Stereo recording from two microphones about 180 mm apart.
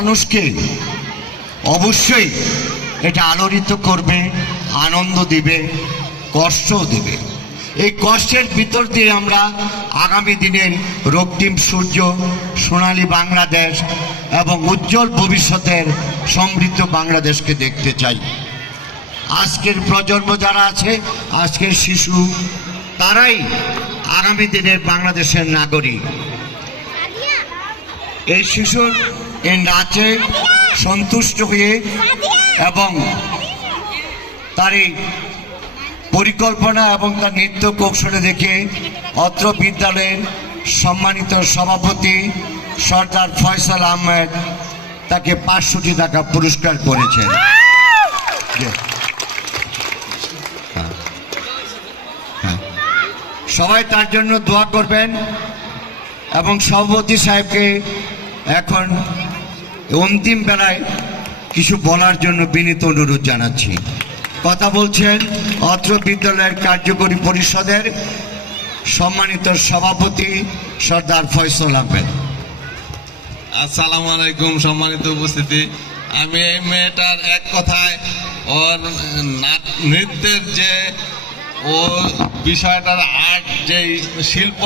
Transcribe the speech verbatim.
মানুষকে অবশ্যই এটা আলোড়িত করবে, আনন্দ দিবে, কষ্টও দেবে। এই কষ্টের ভিতর দিয়ে আমরা আগামী দিনের রক্তিম সূর্য, সোনালী বাংলাদেশ এবং উজ্জ্বল ভবিষ্যতের সমৃদ্ধ বাংলাদেশকে দেখতে চাই। আজকের প্রজন্ম যারা আছে, আজকের শিশু, তারাই আগামী দিনের বাংলাদেশের নাগরিক। এই শিশুর এই নাচে সন্তুষ্ট হয়ে এবং তার এই পরিকল্পনা এবং তার নৃত্য কৌশলে দেখে অত্র বিদ্যালয়ের সম্মানিত সভাপতি সর্দার ফয়সাল আহমেদ তাকে পাঁচশোটি টাকা পুরস্কার করেছেন। সবাই তার জন্য দোয়া করবেন এবং সভাপতি সাহেবকে এখন অন্তিম বেলায় কিছু বলার জন্য বিনীত অনুরোধ জানাচ্ছি। কথা বলছেন অত্র বিদ্যালয়ের কার্যকরী পরিষদের সম্মানিত সভাপতি সর্দার ফয়সাল আহমেদ। আসসালামু আলাইকুম সম্মানিত উপস্থিতি। আমি এই মেয়েটার এক কথায় ওর নৃত্যের যে ও বিষয়টার আর্ট যে শিল্প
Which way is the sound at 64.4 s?
60° left (ahead or behind).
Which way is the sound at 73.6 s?
70° left (ahead or behind).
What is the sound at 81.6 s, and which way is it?
A man's voice, 65° left (ahead or behind).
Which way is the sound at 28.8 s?
35° left (ahead or behind).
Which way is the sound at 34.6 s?
60° left (ahead or behind).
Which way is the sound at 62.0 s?
50° left (ahead or behind).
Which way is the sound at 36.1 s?
65° left (ahead or behind).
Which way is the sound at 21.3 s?
60° left (ahead or behind).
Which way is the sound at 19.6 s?
50° left (ahead or behind).